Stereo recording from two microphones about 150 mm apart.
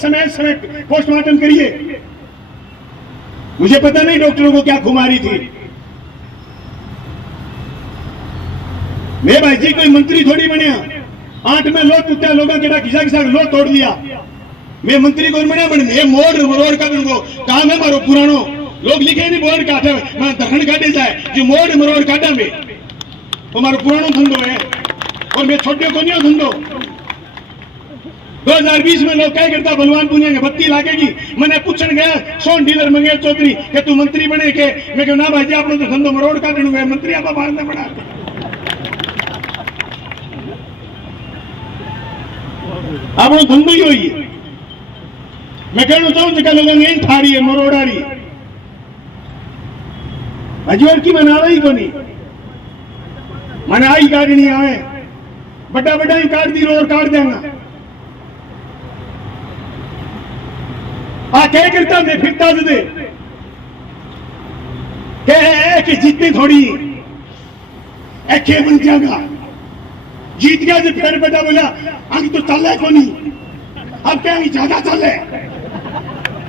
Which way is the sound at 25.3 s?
25° right (ahead or behind).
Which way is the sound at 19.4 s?
75° right (ahead or behind).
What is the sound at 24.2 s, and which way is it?
Speech, 35° right (ahead or behind).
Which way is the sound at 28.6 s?
80° right.